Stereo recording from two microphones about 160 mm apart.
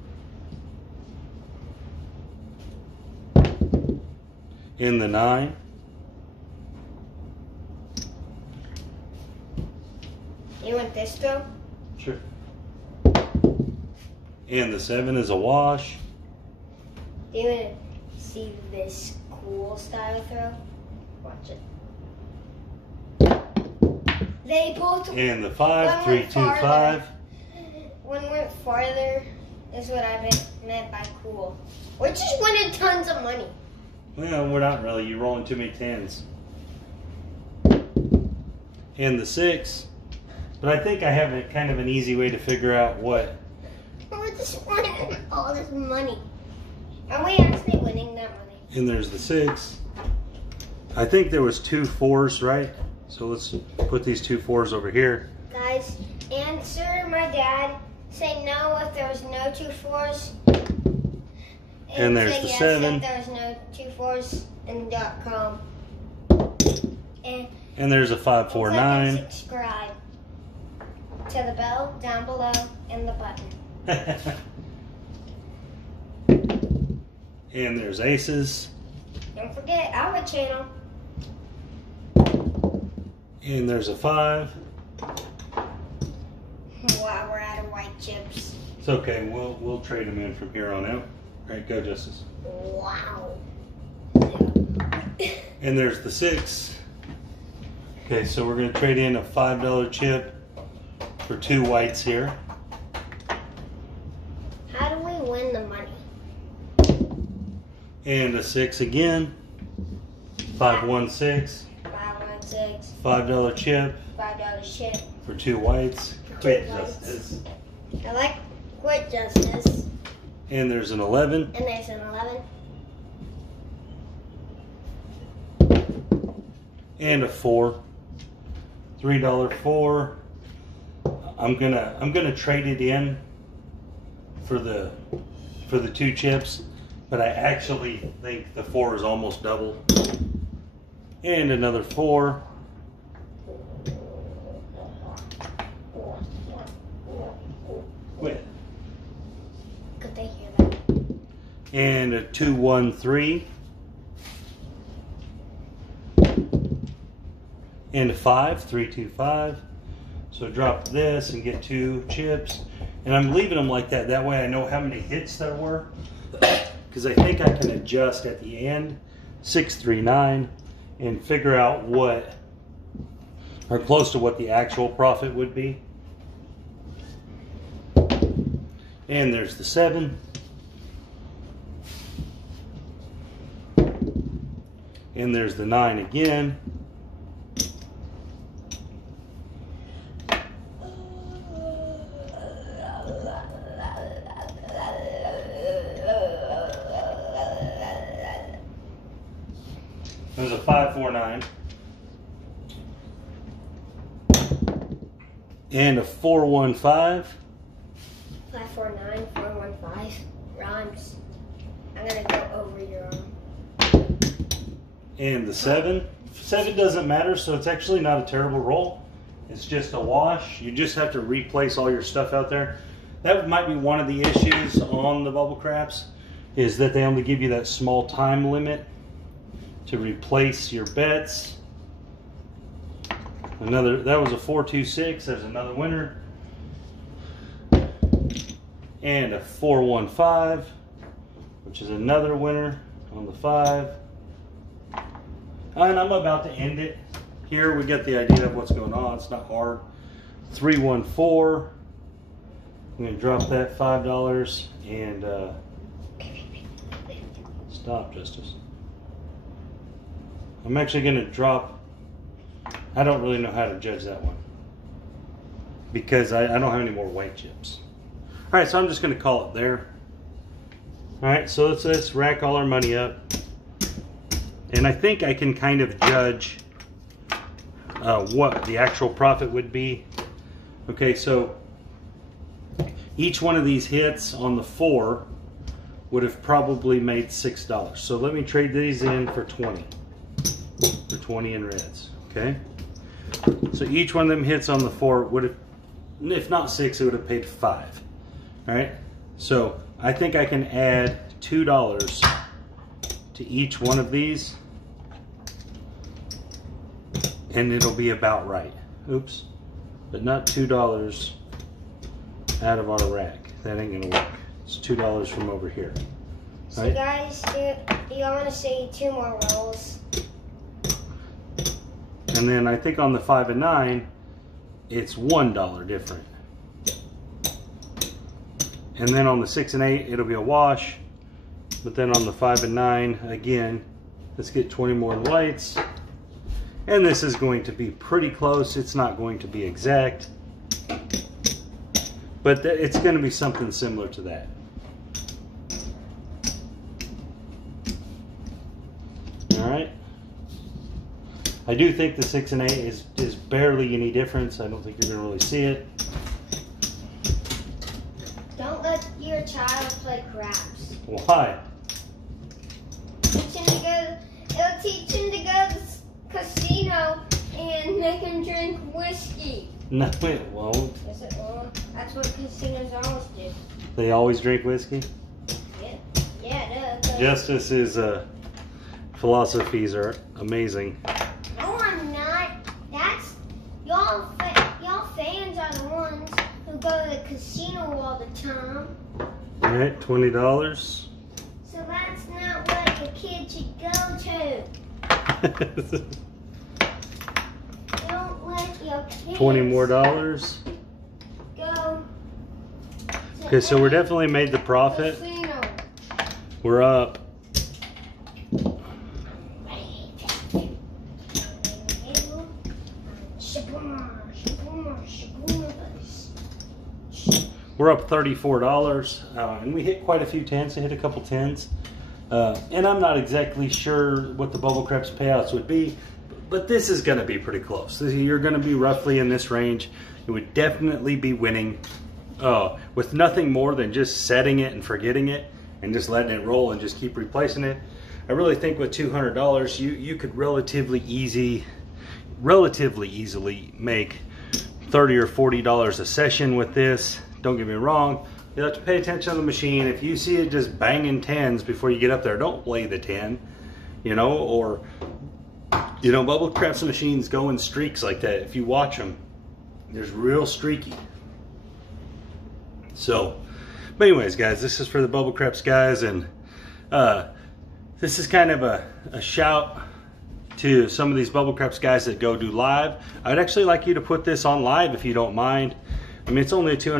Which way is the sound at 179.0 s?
40° right (ahead or behind).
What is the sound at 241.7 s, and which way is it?
Speech, 50° right (ahead or behind).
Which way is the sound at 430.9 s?
15° right (ahead or behind).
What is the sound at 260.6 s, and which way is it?
Speech, 40° right (ahead or behind).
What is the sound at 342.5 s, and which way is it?
A man's voice, 10° right (ahead or behind).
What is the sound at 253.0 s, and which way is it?
Speech, 45° right (ahead or behind).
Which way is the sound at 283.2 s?
40° right (ahead or behind).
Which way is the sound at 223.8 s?
50° right (ahead or behind).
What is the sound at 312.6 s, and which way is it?
Speech, 25° right (ahead or behind).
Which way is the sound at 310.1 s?
30° right (ahead or behind).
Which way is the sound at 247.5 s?
35° right (ahead or behind).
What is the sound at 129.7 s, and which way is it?
Speech, 50° right (ahead or behind).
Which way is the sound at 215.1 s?
40° right (ahead or behind).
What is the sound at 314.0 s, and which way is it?
Speech, 5° right (ahead or behind).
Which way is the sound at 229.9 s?
45° right (ahead or behind).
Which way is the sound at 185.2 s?
40° right (ahead or behind).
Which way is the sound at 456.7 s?
20° right (ahead or behind).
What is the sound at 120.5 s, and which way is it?
Speech, 45° right (ahead or behind).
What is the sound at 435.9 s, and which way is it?
Speech, 25° right (ahead or behind).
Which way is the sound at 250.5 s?
25° right (ahead or behind).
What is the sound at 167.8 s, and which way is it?
Speech, 45° right (ahead or behind).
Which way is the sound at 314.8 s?
35° right (ahead or behind).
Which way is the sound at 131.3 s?
55° right (ahead or behind).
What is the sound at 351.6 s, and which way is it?
Speech, 35° right (ahead or behind).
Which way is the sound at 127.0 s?
35° right (ahead or behind).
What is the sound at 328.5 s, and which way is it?
Speech, 20° right (ahead or behind).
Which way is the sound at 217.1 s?
55° right (ahead or behind).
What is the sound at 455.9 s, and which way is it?
Speech, centre (ahead or behind).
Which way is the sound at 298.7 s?
40° right (ahead or behind).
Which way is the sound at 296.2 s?
30° right (ahead or behind).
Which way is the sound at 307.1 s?
25° right (ahead or behind).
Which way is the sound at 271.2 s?
20° left (ahead or behind).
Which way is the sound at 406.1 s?
Centre (ahead or behind).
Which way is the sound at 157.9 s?
40° right (ahead or behind).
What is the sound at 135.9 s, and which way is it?
Speech, 45° right (ahead or behind).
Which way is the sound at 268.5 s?
20° right (ahead or behind).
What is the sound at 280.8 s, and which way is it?
Speech, 35° right (ahead or behind).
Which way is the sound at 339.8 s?
5° left (ahead or behind).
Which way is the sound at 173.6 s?
35° right (ahead or behind).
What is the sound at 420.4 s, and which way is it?
A man's voice, 40° right (ahead or behind).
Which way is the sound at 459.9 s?
25° right (ahead or behind).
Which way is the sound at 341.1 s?
Centre (ahead or behind).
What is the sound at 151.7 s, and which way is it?
Speech, 30° right (ahead or behind).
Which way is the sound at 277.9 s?
15° right (ahead or behind).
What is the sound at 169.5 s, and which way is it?
Speech, 30° right (ahead or behind).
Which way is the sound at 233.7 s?
35° right (ahead or behind).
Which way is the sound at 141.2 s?
35° right (ahead or behind).